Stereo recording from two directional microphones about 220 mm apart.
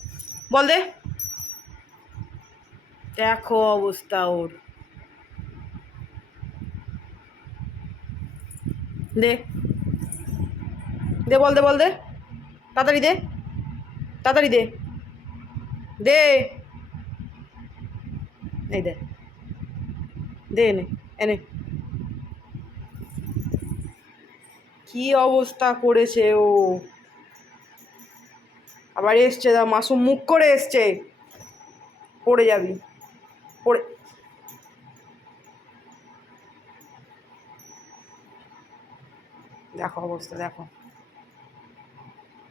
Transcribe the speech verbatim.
বল দে। দেখো অবস্থা ওর, দে দে বল দে বল দে, তাড়াতাড়ি দে তাড়াতাড়ি দে দে, এই দে দে, এনে এনে কি অবস্থা করেছে ও। আবার এসছে, দা মাসুম মুখ করে এসছে, পড়ে যাবি পড়ে। দেখো অবস্থা দেখো।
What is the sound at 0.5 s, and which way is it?
A man's voice, centre (ahead or behind).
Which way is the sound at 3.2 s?
10° left (ahead or behind).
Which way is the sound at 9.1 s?
20° left (ahead or behind).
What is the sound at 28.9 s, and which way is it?
Speech, centre (ahead or behind).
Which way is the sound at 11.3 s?
5° right (ahead or behind).